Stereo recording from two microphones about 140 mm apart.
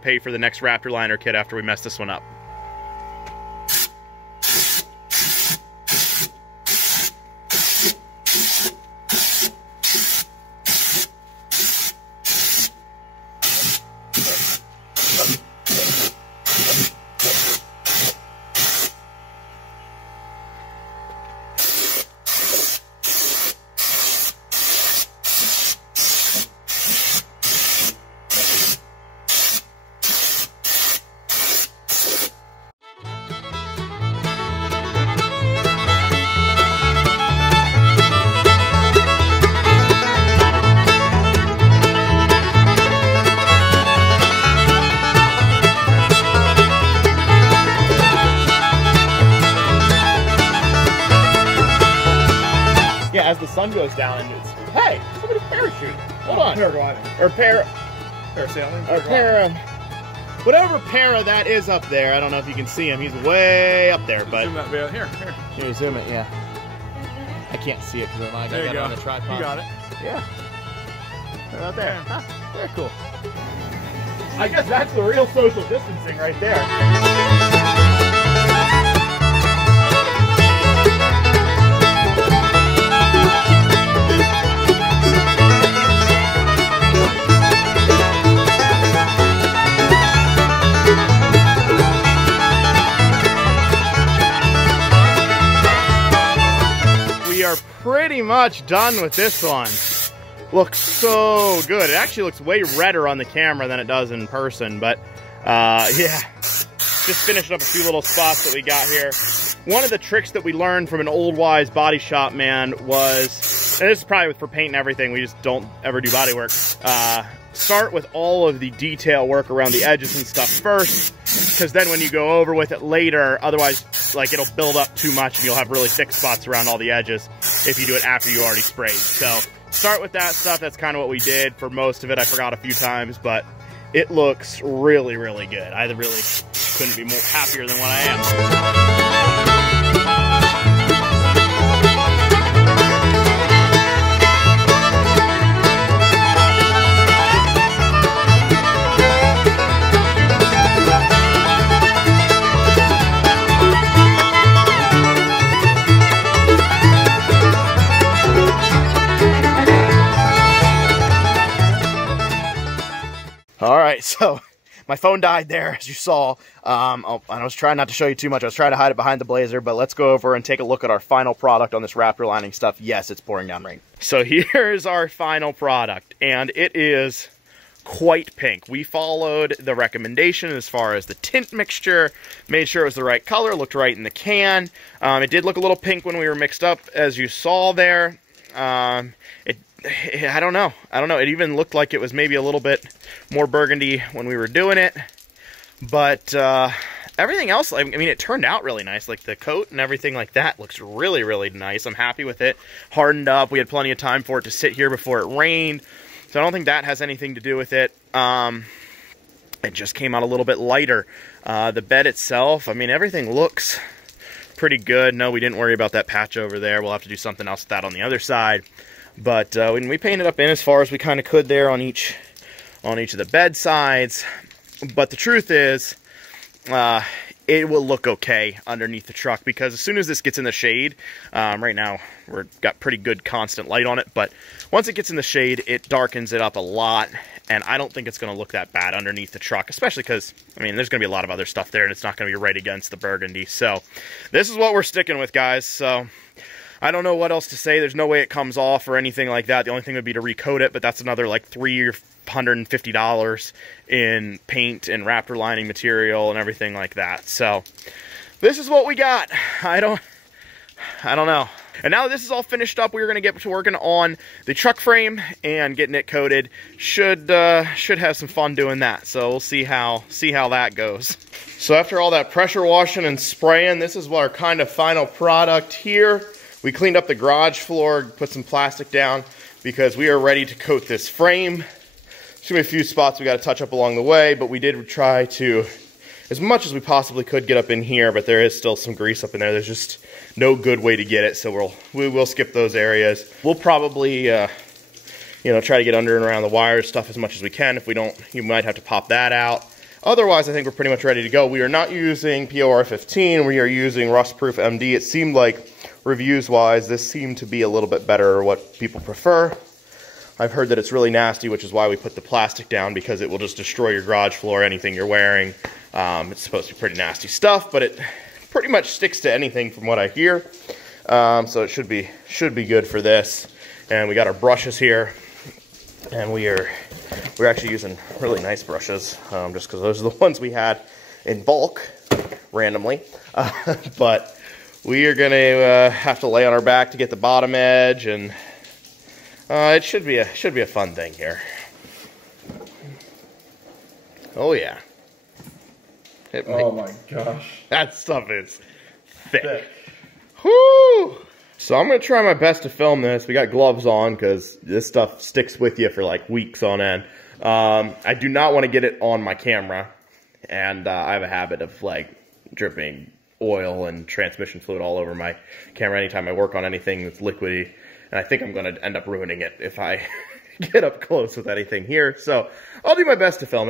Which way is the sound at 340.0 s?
15° left (ahead or behind).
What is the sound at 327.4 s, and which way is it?
Speech, 15° right (ahead or behind).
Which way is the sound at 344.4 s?
5° right (ahead or behind).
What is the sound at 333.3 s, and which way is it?
Speech, centre (ahead or behind).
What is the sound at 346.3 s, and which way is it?
Speech, 5° right (ahead or behind).